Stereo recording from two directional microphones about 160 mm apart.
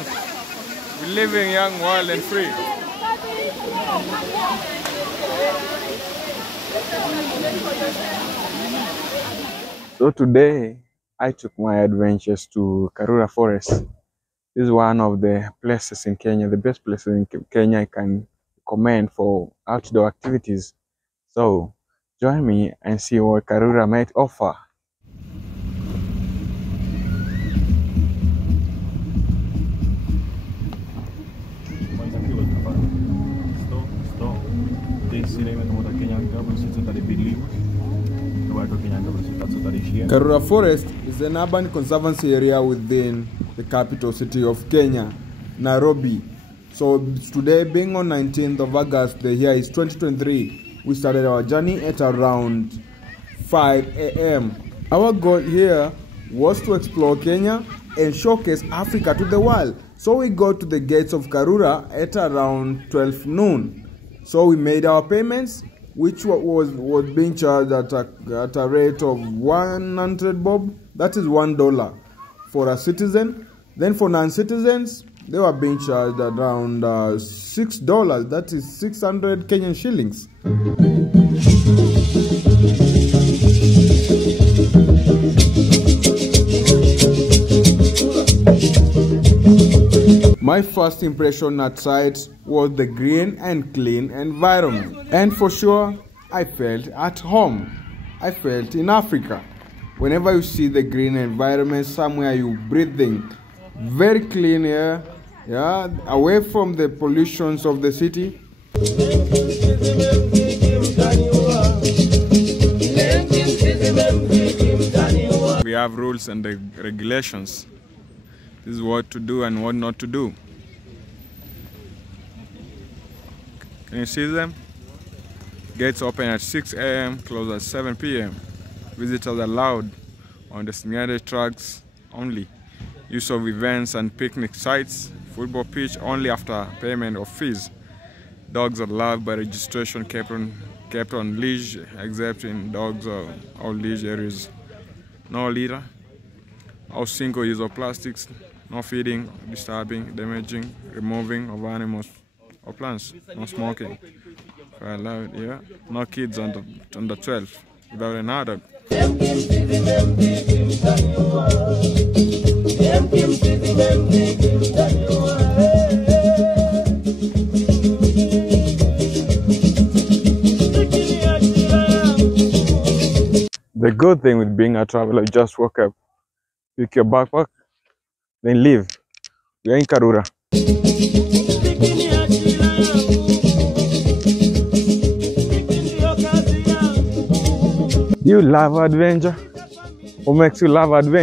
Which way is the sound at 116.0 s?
5° right (ahead or behind).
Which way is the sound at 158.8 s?
Centre (ahead or behind).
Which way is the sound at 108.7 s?
Centre (ahead or behind).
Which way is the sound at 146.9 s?
10° right (ahead or behind).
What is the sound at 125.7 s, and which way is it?
Speech, 10° right (ahead or behind).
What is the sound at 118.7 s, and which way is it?
Speech, 5° right (ahead or behind).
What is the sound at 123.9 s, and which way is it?
Speech, 15° right (ahead or behind).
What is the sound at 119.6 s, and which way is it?
Speech, 5° right (ahead or behind).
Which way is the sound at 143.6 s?
10° right (ahead or behind).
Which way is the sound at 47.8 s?
25° left (ahead or behind).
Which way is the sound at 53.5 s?
35° left (ahead or behind).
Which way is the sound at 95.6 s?
15° left (ahead or behind).